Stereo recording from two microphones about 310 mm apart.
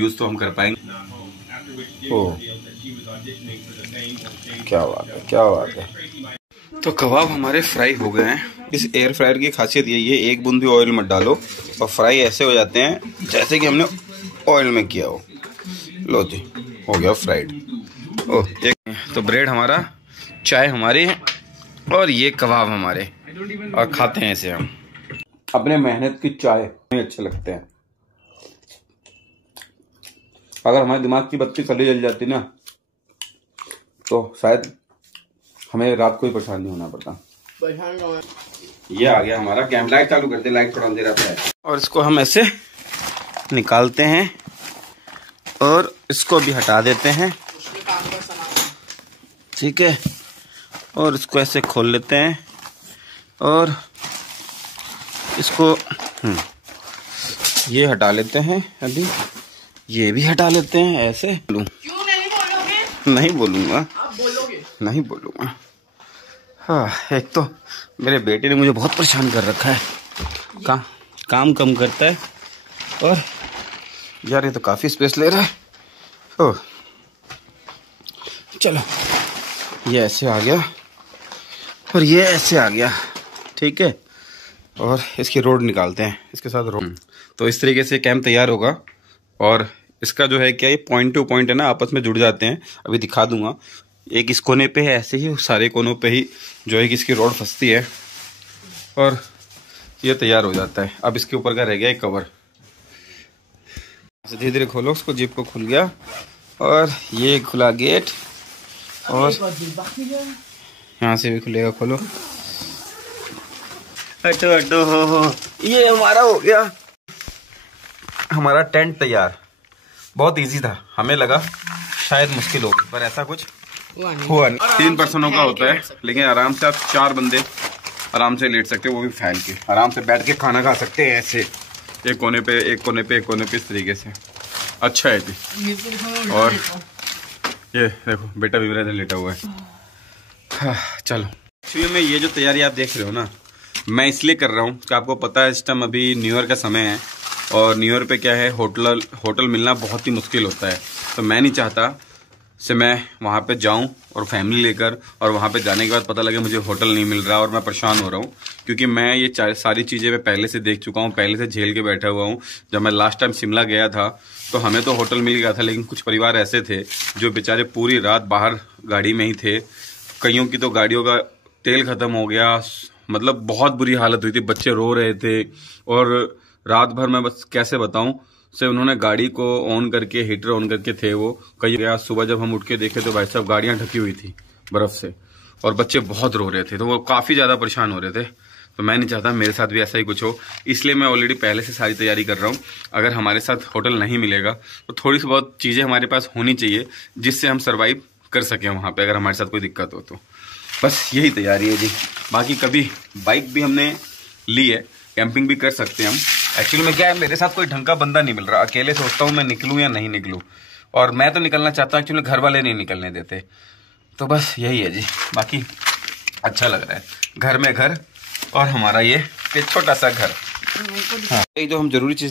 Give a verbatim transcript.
Use तो हम कर पाएंगे। ओ क्या बात है, क्या बात है। तो कबाब हमारे फ्राई हो गए हैं। इस एयर फ्रायर की खासियत यही है, एक बूंद भी ऑयल मत डालो और फ्राई ऐसे हो जाते हैं जैसे कि हमने ऑयल में किया हो। लो जी, हो गया फ्राइड। ओह एक तो ब्रेड हमारा, चाय हमारी और ये कबाब हमारे, और खाते हैं इसे हम। अपने मेहनत की चाय अच्छे लगते हैं। अगर हमारे दिमाग की बत्ती कली जल जाती ना तो शायद हमें रात को ही परेशान नहीं होना पड़ता। ये आ गया हमारा कैम। लाइट चालू करते, लाइट थोड़ा अंधेरा पे है। और इसको हम ऐसे निकालते हैं और इसको भी हटा देते हैं, ठीक है। और इसको ऐसे खोल लेते हैं और इसको ये हटा लेते हैं। अभी ये भी हटा लेते हैं ऐसे। क्यों नहीं बोलोगे? नहीं बोलूंगा। आप बोलोगे? नहीं बोलूंगा। हाँ, एक तो मेरे बेटे ने मुझे बहुत परेशान कर रखा है। का, काम कम करता है और यार ये तो काफी स्पेस ले रहा है। ओह चलो, ये ऐसे आ गया और ये ऐसे आ गया, ठीक है। और इसकी रोड निकालते हैं, इसके साथ रोड। तो इस तरीके से कैम तैयार होगा। और इसका जो है क्या, ये पॉइंट टू पॉइंट है ना, आपस में जुड़ जाते हैं। अभी दिखा दूंगा। एक इस कोने पे है, ऐसे ही सारे कोनों पे ही जो है कि इसकी रोड फंसती है और ये तैयार हो जाता है। अब इसके ऊपर का रह गया एक कवर। धीरे धीरे खोलो उसको, जिप को खुल गया और ये खुला गेट, और यहाँ से भी खुलेगा। खोलो, हटो हटो, हो हो, ये हमारा हो गया, हमारा टेंट तैयार। बहुत इजी था, हमें लगा शायद मुश्किल हो, पर ऐसा कुछ हुआ नहीं। हुआ नहीं। तीन पर्सनों का होता है, लेकिन आराम से आप चार बंदे आराम से लेट सकते हो, वो भी फैल के। आराम से बैठ के खाना खा सकते हैं ऐसे, एक कोने पे एक कोने पे एक कोने पे, इस तरीके से। अच्छा है जी। और ये देखो बेटा भी मेरा इधर लेटा हुआ है। हाँ, चलो। एक्चुअली में ये जो तैयारी आप देख रहे हो ना, मैं इसलिए कर रहा हूँ कि आपको पता है इस टाइम अभी न्यू ईयर का समय है और न्यू ईयर पे क्या है, होटल होटल मिलना बहुत ही मुश्किल होता है। तो मैं नहीं चाहता से मैं वहाँ पे जाऊँ और फैमिली लेकर, और वहाँ पे जाने के बाद पता लगे मुझे होटल नहीं मिल रहा और मैं परेशान हो रहा हूँ। क्योंकि मैं ये सारी चीज़ें मैं पहले से देख चुका हूँ, पहले से झेल के बैठा हुआ हूँ। जब मैं लास्ट टाइम शिमला गया था तो हमें तो होटल मिल गया था, लेकिन कुछ परिवार ऐसे थे जो बेचारे पूरी रात बाहर गाड़ी में ही थे। कईयों की तो गाड़ियों का तेल खत्म हो गया, मतलब बहुत बुरी हालत हुई थी, बच्चे रो रहे थे। और रात भर मैं बस कैसे बताऊं से उन्होंने गाड़ी को ऑन करके, हीटर ऑन करके थे वो। कई गया सुबह जब हम उठ के देखे तो भाई साहब गाड़ियां ढकी हुई थी बर्फ से और बच्चे बहुत रो रहे थे, तो वो काफी ज्यादा परेशान हो रहे थे। तो मैं नहीं चाहता मेरे साथ भी ऐसा ही कुछ हो, इसलिए मैं ऑलरेडी पहले से सारी तैयारी कर रहा हूँ। अगर हमारे साथ होटल नहीं मिलेगा तो थोड़ी सी बहुत चीजें हमारे पास होनी चाहिए जिससे हम सर्वाइव कर सकें वहां पे, अगर हमारे साथ कोई दिक्कत हो तो। बस यही तैयारी है जी। बाकी कभी बाइक भी हमने ली है, कैंपिंग भी कर सकते हैं हम। एक्चुअली में क्या है, मेरे साथ कोई ढंग का बंदा नहीं मिल रहा। अकेले सोचता हूँ मैं निकलूँ या नहीं निकलूँ, और मैं तो निकलना चाहता हूँ, एक्चुअली घर वाले नहीं निकलने देते। तो बस यही है जी। बाकी अच्छा लग रहा है, घर में घर और हमारा ये छोटा सा घर। हाँ, एक जो हम जरूरी चीज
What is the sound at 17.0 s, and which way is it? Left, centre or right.
Speech, centre.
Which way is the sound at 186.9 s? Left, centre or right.
Centre.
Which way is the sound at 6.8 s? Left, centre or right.
Centre.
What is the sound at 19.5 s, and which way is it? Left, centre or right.
Speech, left.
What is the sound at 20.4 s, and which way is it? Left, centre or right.
Speech, centre.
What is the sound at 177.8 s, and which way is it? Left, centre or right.
Speech, centre.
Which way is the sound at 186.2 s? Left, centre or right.
Centre.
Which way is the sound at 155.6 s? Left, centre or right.
Centre.